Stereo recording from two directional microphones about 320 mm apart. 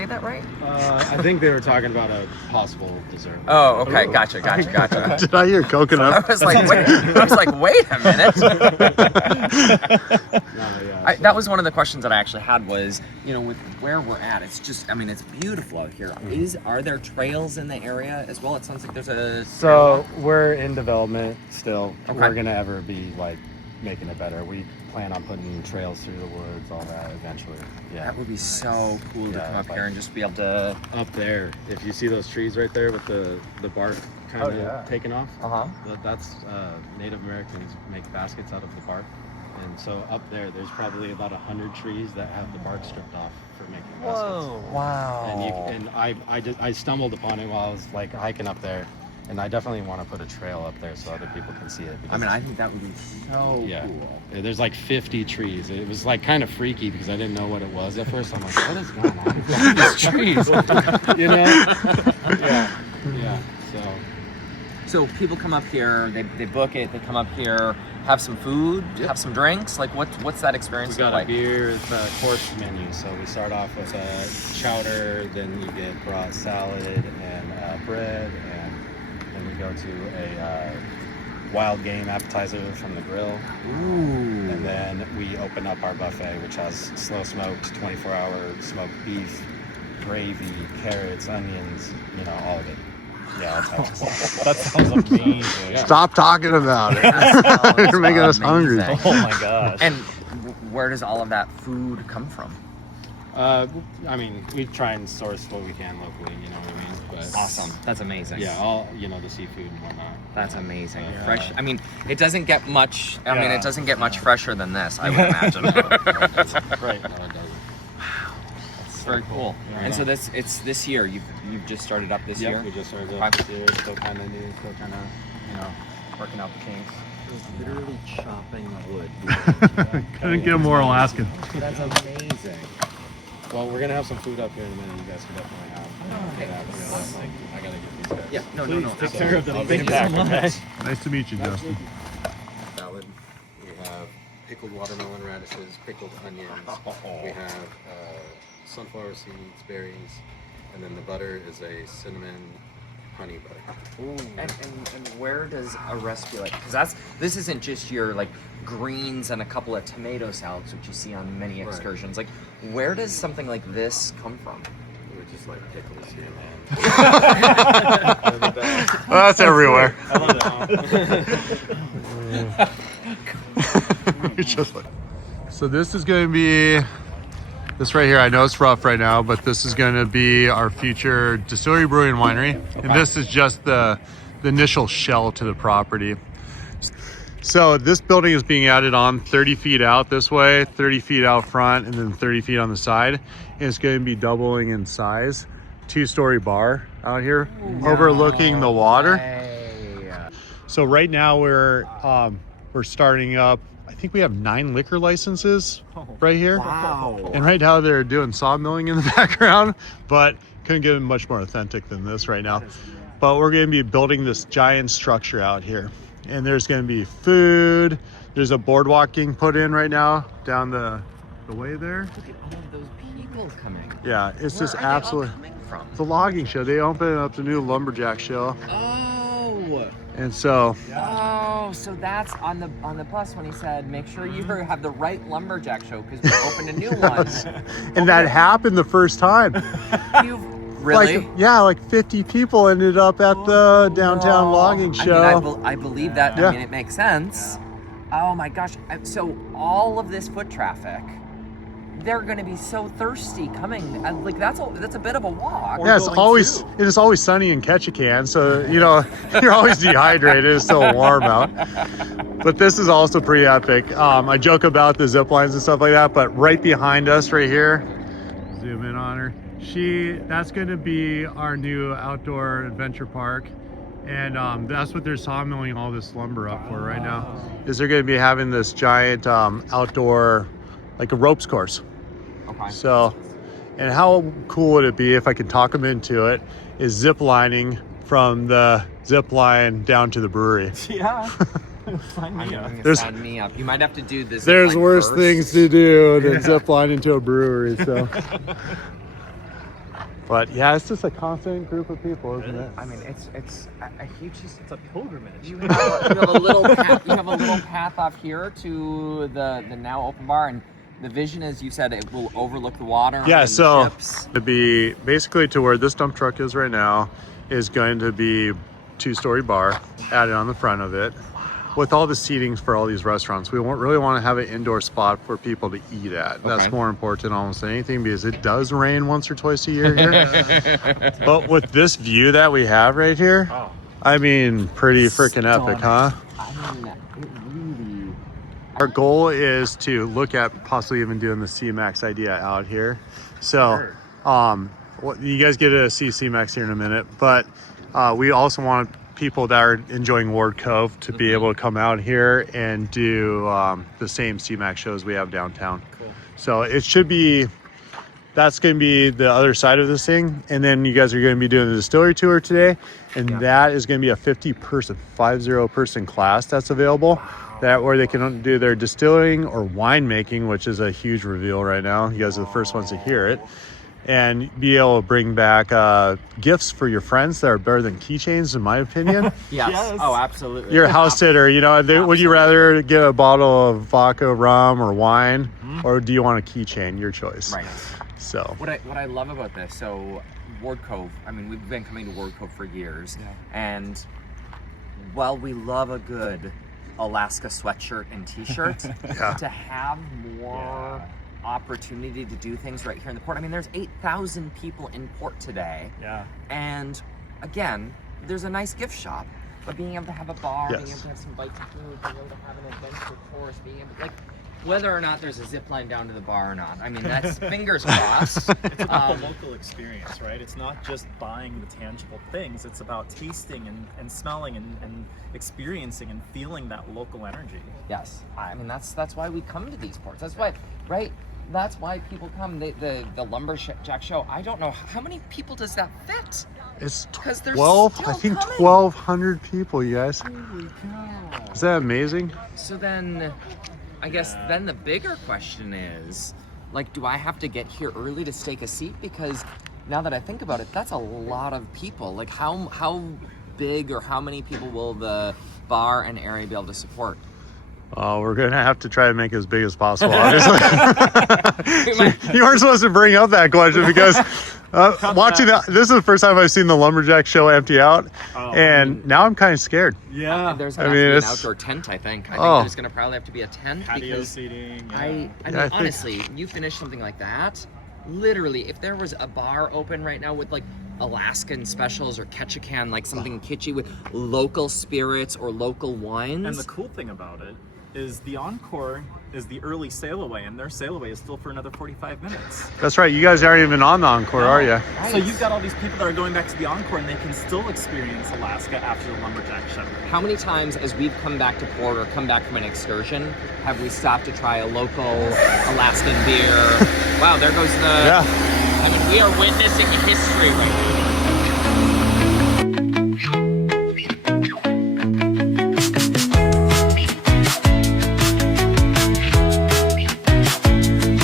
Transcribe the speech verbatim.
Say that right? Uh, I think they were talking about a possible dessert. Oh, okay, Ooh. gotcha, gotcha, gotcha. Did I hear coconut? I was like, wait, I was like, wait a minute. no, yeah, I, that was one of the questions that I actually had was, you know, with where we're at, it's just, I mean, it's beautiful out here. Is are there trails in the area as well? It sounds like there's a. So we're in development still. Okay. We're gonna ever be like making it better. We plan on putting trails through the woods, all that eventually. Yeah, that would be nice. So cool yeah, to come up like, here and just be able to. Up there, if you see those trees right there with the the bark kind of oh, yeah. taken off, uh-huh. that's uh, Native Americans make baskets out of the bark. And so up there, there's probably about a hundred trees that have the bark stripped off for making baskets. Whoa! Wow! And, you, and I, I, just, I stumbled upon it while I was like hiking up there, and I definitely want to put a trail up there so other people can see it. I mean, I think that would be so yeah. cool. There's like fifty trees. It was like kind of freaky because I didn't know what it was at first. I'm like, what is going on with these trees? You know? Yeah. Yeah. So. So people come up here, they they book it, they come up here, have some food, yep. have some drinks. Like what what's that experience like? We got like? a beer, it's a course menu. So we start off with a chowder, then you get brought salad and uh, bread, and then we go to a uh, wild game appetizer from the grill. Ooh. And then we open up our buffet, which has slow smoked, twenty-four hour smoked beef, gravy, carrots, onions, you know, all of it. Yeah, that sounds, that sounds amazing. Stop talking about it. You're making us hungry. Oh my gosh. And where does all of that food come from? Uh, I mean, we try and source what we can locally, you know what I mean? But awesome. That's amazing. Yeah, all, you know, the seafood and whatnot. That's amazing. Uh, Fresh. I mean, it doesn't get much, I yeah, mean, it doesn't get much yeah. fresher than this, I would imagine. Right. No, it doesn't. Very cool. Yeah, and so this it's this year. You've you've just started up this yep, year? We just started up this year. Still kind of new. Still kind of, you know, working out the kinks. Literally chopping wood. Couldn't get more Alaskan. That's amazing. Well, we're gonna have some food up here in a minute. You guys can definitely have. Okay. Yeah, like, I gotta get these guys. Yeah. No, Please, no, no. Take care of them. Thank you so much. Okay? Nice to meet you, Justin. Salad. We have pickled watermelon radishes, pickled onions. We have. Uh, sunflower seeds, berries, and then the butter is a cinnamon honey butter. Ooh. And, and and where does a recipe like, because that's this isn't just your like greens and a couple of tomato salads which you see on many excursions. Right. Like where does something like this come from? We're just like pickles here, man. Well, that's everywhere. I love it. Just like, so this is going to be. This right here, I know it's rough right now, but this is going to be our future distillery, brewery, and winery. Okay. And this is just the, the initial shell to the property. So this building is being added on thirty feet out this way, thirty feet out front, and then thirty feet on the side. And it's going to be doubling in size. Two-story bar out here, no overlooking the water. Way. So right now we're um, we're starting up. I think we have nine liquor licenses right here. Wow. And right now they're doing sawmilling in the background, but couldn't get much more authentic than this right now. But we're going to be building this giant structure out here. And there's going to be food. There's a boardwalk being put in right now down the, the way there. Look at all of those people coming. Yeah, it's Where just absolutely. Coming from? It's a logging show. They opened up the new lumberjack show. Oh. And so oh so that's on the on the bus when he said make sure you have the right lumberjack show because we opened a new yes. one and okay. that happened the first time. You've really like, yeah like fifty people ended up at the downtown oh, logging show. I, mean, I, be- I believe that yeah. I mean it makes sense. Yeah. Oh my gosh, so all of this foot traffic, they're going to be so thirsty coming. Like that's a that's a bit of a walk. Yeah, it's always to. it is always sunny in Ketchikan, so you know you're always dehydrated. It's so warm out. But this is also pretty epic. Um, I joke about the zip lines and stuff like that, but right behind us, right here, zoom in on her. She that's going to be our new outdoor adventure park. And um, that's what they're sawmilling all this lumber up for right now. Is they're going to be having this giant um, outdoor, like a ropes course. Okay. So, and how cool would it be if I could talk them into it, is zip lining from the zip line down to the brewery. Yeah. Sign me up. There's, sign me up. You might have to do this. There's worse first. things to do than yeah. zip line into a brewery. So. But yeah, it's just a constant group of people, isn't it? I mean, it's it's a, a huge. It's a pilgrimage. You have, you have a little path, you have a little path off here to the the now open bar, and the vision is, you said, it will overlook the water. Yeah, and so the ships. To be basically to where this dump truck is right now is going to be two-story bar added on the front of it, with all the seatings for all these restaurants. We won't really want to have an indoor spot for people to eat at. That's okay. more important than almost anything, because it does rain once or twice a year here. But with this view that we have right here, oh. I mean, pretty freaking epic, huh? I mean, it really... Our goal is to look at possibly even doing the C MAX idea out here. So, um, what, you guys get to see C MAX here in a minute, but uh, we also want people that are enjoying Ward Cove to be able to come out here and do um, the same C MAX shows we have downtown. Cool. So it should be, that's going to be the other side of this thing. And then you guys are going to be doing the distillery tour today. And yeah. that is going to be a fifty person, five zero person class that's available. Wow. That where they can do their distilling or winemaking, which is a huge reveal right now. You guys are the first ones to hear it. And be able to bring back uh, gifts for your friends that are better than keychains, in my opinion. yes. yes. Oh, absolutely. You're a house sitter. You know, they, would you rather get a bottle of vodka, rum, or wine, mm-hmm. or do you want a keychain? Your choice. Right. So what I what I love about this, so Ward Cove. I mean, we've been coming to Ward Cove for years, yeah. and while we love a good Alaska sweatshirt and T-shirt, yeah. to have more. Yeah. opportunity to do things right here in the port. I mean, there's eight thousand people in port today. Yeah. And again, there's a nice gift shop, but being able to have a bar, yes. being able to have some bites of food, being able to have an adventure course, being able to, like, whether or not there's a zip line down to the bar or not. I mean, that's fingers crossed. It's about um, the local experience, right? It's not just buying the tangible things. It's about tasting and, and smelling and, and experiencing and feeling that local energy. Yes. I mean, that's that's why we come to these ports. That's why, right? That's why people come. The the, the Lumberjack show. I don't know how many people does that fit. It's twelve. I think twelve hundred people. You guys. Holy cow! Is that amazing? So then, I guess yeah. then the bigger question is, like, do I have to get here early to stake a seat? Because now that I think about it, that's a lot of people. Like, how how big or how many people will the bar and area be able to support? Oh, we're going to have to try to make it as big as possible, obviously. You weren't supposed to bring up that question because uh, watching that, this is the first time I've seen the Lumberjack show empty out, oh, and man. Now I'm kind of scared. Yeah. Uh, there's going to have to be an outdoor tent, I think. I think oh. there's going to probably have to be a tent. Patio seating. Yeah. I, I mean, yeah, I honestly, think... you finish something like that, literally, if there was a bar open right now with, like, Alaskan specials or Ketchikan, like something kitschy with local spirits or local wines. And the cool thing about it is the Encore is the early sail away, and their sail away is still for another forty-five minutes. That's right. You guys aren't even on the Encore, no. are you? Right. So you've got all these people that are going back to the Encore, and they can still experience Alaska after the Lumberjack show. How many times, as we've come back to port or come back from an excursion, have we stopped to try a local Alaskan beer? Wow, there goes the... Yeah. I mean, we are witnessing history right now.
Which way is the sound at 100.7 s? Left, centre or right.
Centre.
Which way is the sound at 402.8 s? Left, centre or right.
Centre.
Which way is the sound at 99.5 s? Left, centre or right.
Right.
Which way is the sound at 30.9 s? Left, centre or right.
Left.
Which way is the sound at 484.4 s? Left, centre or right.
Centre.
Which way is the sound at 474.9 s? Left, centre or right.
Left.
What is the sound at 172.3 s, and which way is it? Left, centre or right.
Speech, centre.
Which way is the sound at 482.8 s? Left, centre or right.
Centre.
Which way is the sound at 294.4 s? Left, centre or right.
Centre.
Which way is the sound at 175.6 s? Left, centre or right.
Centre.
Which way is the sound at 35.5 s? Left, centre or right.
Left.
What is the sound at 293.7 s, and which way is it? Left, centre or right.
Speech, left.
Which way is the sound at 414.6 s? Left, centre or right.
Left.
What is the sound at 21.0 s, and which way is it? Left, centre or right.
Speech, left.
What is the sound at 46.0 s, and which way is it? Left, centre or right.
Speech, left.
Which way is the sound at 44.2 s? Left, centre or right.
Centre.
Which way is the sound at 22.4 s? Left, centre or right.
Centre.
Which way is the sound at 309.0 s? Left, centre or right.
Centre.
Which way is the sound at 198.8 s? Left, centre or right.
Centre.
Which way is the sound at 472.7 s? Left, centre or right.
Left.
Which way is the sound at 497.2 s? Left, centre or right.
Left.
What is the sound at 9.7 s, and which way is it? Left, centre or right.
Speech, right.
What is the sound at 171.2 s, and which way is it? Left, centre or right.
Speech, centre.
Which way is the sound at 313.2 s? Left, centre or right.
Left.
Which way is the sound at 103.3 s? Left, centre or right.
Left.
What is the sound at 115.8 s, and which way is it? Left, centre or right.
Speech, centre.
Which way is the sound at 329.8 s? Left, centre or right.
Right.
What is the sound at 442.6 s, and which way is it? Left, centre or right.
Speech, left.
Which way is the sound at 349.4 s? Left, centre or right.
Centre.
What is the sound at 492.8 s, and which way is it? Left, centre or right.
Speech, centre.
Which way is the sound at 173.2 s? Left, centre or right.
Centre.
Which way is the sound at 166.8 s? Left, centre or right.
Centre.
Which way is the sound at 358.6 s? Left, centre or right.
Centre.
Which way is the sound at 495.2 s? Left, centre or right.
Left.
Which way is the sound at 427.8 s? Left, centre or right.
Centre.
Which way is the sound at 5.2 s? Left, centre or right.
Centre.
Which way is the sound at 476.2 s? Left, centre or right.
Left.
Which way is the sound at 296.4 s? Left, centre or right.
Centre.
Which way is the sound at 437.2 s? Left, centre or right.
Left.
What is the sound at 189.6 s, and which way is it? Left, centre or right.
Speech, centre.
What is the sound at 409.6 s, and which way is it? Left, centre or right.
Speech, centre.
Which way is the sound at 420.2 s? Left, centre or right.
Left.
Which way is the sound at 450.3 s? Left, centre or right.
Centre.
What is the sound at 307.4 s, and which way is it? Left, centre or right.
Speech, left.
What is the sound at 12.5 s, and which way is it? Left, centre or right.
Speech, right.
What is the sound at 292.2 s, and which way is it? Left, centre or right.
Speech, centre.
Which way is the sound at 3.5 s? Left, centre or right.
Centre.